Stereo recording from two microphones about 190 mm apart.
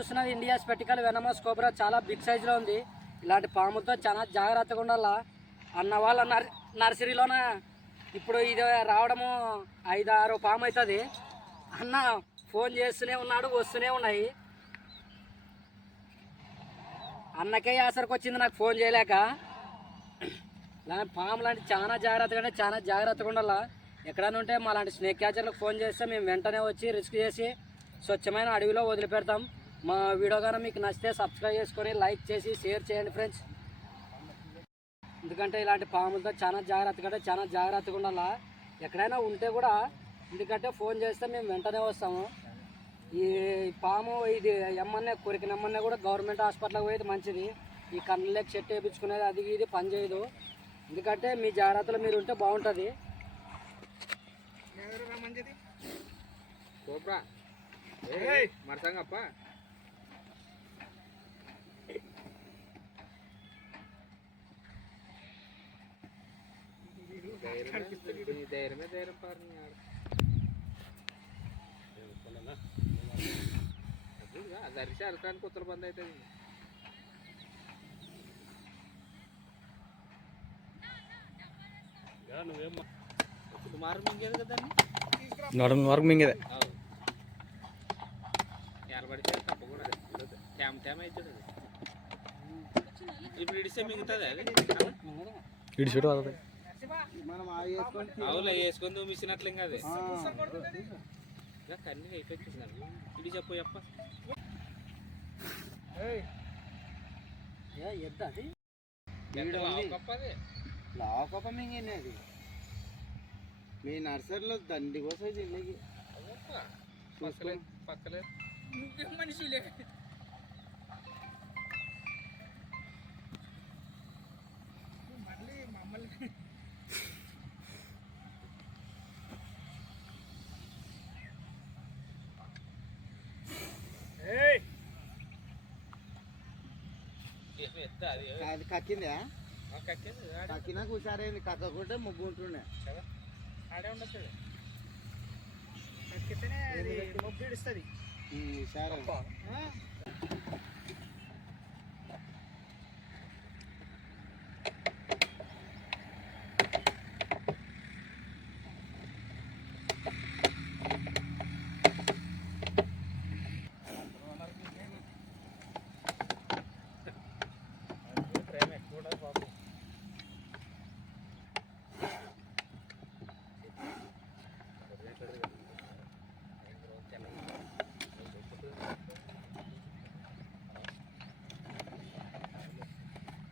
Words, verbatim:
చూస్తున్నది India స్పెటికల్ venomous cobra చాలా big సైజులో ఉంది. ఇలాంటి పాముతో చాలా జాగ్రత్తగా ఉండాలా. అన్న వాళ్ళ నర్ నర్సరీలోన ఇప్పుడు ఇది రావడము ఐదు ఆరు పాము అవుతుంది. అన్న ఫోన్ చేస్తూనే ఉన్నాడు, వస్తూనే ఉన్నాయి. అన్నకే ఆసరికి వచ్చింది నాకు ఫోన్ చేయలేక. పాము లాంటి చాలా జాగ్రత్తగా చాలా జాగ్రత్తగా ఉండాలా. ఎక్కడైనా ఉంటే మా లాంటి స్నేక్ క్యాచర్లకు ఫోన్ చేస్తే మేము వెంటనే వచ్చి రిస్క్ చేసి స్వచ్ఛమైన అడవిలో వదిలిపెడతాం. మా వీడియో కానీ మీకు నచ్చితే సబ్స్క్రైబ్ చేసుకొని లైక్ చేసి షేర్ చేయండి ఫ్రెండ్స్. ఎందుకంటే ఇలాంటి పాములతో చాలా జాగ్రత్తగా చాలా జాగ్రత్తగా ఉండాలా. ఎక్కడైనా ఉంటే కూడా ఎందుకంటే ఫోన్ చేస్తే మేము వెంటనే వస్తాము. ఈ పాము ఇది ఎమ్మన్నే కొరికినమ్మన్నే కూడా గవర్నమెంట్ హాస్పిటల్కి పోయేది మంచిది. ఈ కన్నులేక చెట్టు వేయించుకునేది అది ఇది పని చేయదు. ఎందుకంటే మీ జాగ్రత్తలు మీరు ఉంటే బాగుంటుంది. మరసంగప్ప ధైర్యమే ధైర్యం పారు అది అరిసి అరటానికి ఉత్తర బంద్ అవుతుంది. మార్గం మింగేది కదా మార్గం మింగేదే ఎలబడితే తప్పకుండా టైం టైం అవుతుంది. ఇప్పుడు ఇడిస్తే మింగుతుంది అది ఇడిచి అవులే వేసుకొని చూపించినట్లు ఇంకా అది కన్నీ అయిపోయింది. ఇది చెప్పు చెప్ప ఎద్ద అది లావు కప్ప మింగినది మీ నర్సరీలో దండి కోసం చిన్నకి పక్కలే మనిషి మళ్ళీ మమ్మల్ని అది కక్కిందా కక్కినా కూసారైంది. కక్కకుంటే ముగ్గు ఉంటుండే ఆడే ఉండదు. కక్కితేనే ముగ్గు ఇడుస్తుంది. సరే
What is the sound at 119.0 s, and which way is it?
Speech, 75° right (ahead or behind).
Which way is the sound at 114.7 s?
55° left (ahead or behind).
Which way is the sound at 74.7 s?
25° left (ahead or behind).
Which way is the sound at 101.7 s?
25° left (ahead or behind).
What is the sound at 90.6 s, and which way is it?
Speech, 25° left (ahead or behind).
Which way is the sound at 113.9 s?
50° left (ahead or behind).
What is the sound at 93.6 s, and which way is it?
Speech, 30° left (ahead or behind).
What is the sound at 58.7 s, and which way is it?
Speech, 20° left (ahead or behind).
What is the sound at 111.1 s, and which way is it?
Speech, 45° left (ahead or behind).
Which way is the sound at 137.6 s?
25° left (ahead or behind).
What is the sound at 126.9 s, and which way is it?
Vehicle, 10° right (ahead or behind).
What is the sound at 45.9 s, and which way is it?
Speech, centre (ahead or behind).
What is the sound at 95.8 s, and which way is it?
Speech, 5° left (ahead or behind).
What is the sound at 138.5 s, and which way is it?
Speech, 45° left (ahead or behind).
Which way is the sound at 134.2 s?
55° right (ahead or behind).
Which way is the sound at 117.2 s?
25° left (ahead or behind).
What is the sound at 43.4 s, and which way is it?
Speech, 5° right (ahead or behind).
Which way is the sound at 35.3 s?
Centre (ahead or behind).